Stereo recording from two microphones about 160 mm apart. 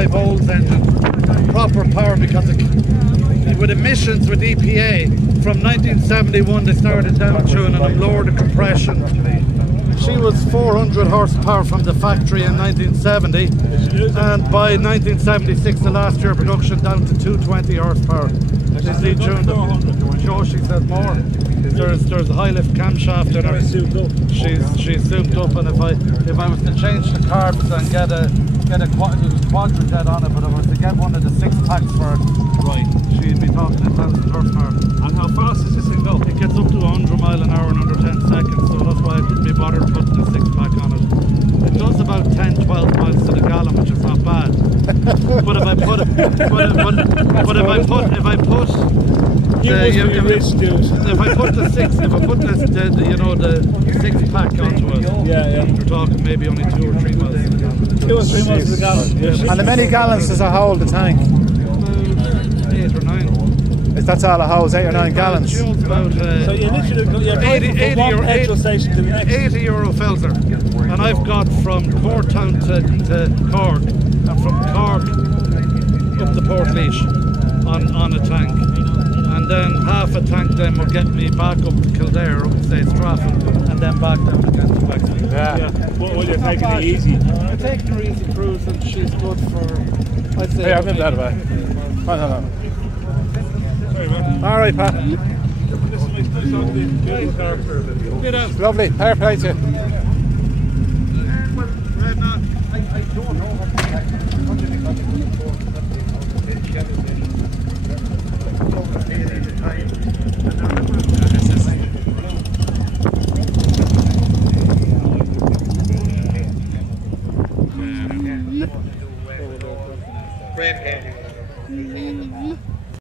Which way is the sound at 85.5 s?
20° left (ahead or behind).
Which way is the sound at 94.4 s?
15° right (ahead or behind).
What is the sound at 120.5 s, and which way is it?
Clip-clop, 40° left (ahead or behind).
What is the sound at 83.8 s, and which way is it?
Vehicle, 10° right (ahead or behind).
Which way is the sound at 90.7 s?
5° right (ahead or behind).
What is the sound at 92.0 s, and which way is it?
Speech, 25° right (ahead or behind).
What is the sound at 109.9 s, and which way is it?
Vehicle, 50° left (ahead or behind).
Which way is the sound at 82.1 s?
Centre (ahead or behind).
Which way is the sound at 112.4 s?
10° left (ahead or behind).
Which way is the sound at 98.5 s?
20° right (ahead or behind).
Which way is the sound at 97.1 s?
40° left (ahead or behind).